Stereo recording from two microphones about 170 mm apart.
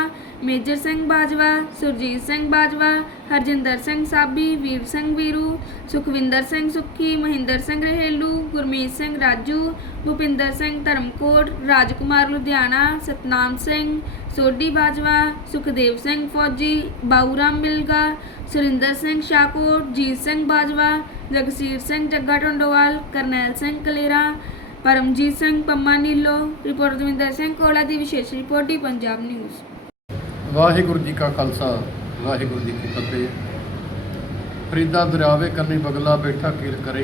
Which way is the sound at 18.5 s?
80° left.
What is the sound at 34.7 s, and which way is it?
A man's voice, 5° left (ahead or behind).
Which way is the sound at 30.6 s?
10° left (ahead or behind).